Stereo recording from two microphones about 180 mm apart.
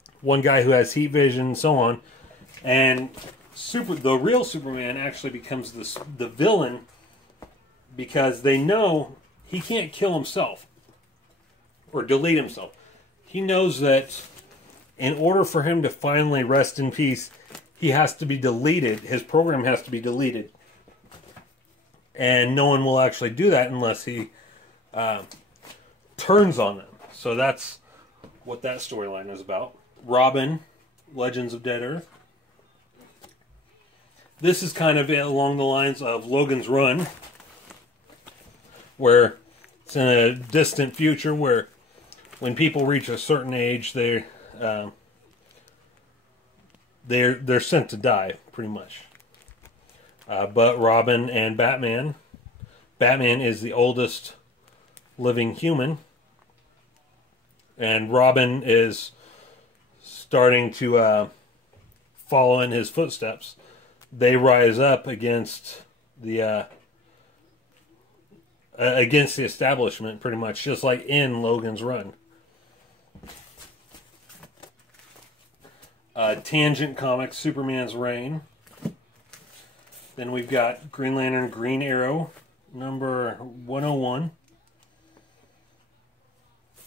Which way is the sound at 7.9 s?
25° left (ahead or behind).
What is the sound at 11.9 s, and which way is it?
Speech, 35° left (ahead or behind).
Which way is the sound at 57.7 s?
35° left (ahead or behind).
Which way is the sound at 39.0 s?
40° left (ahead or behind).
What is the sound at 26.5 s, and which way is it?
Speech, 15° left (ahead or behind).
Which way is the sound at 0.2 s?
35° left (ahead or behind).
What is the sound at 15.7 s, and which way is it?
Speech, 40° left (ahead or behind).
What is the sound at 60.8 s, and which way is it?
Speech, 50° left (ahead or behind).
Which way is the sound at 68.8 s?
35° left (ahead or behind).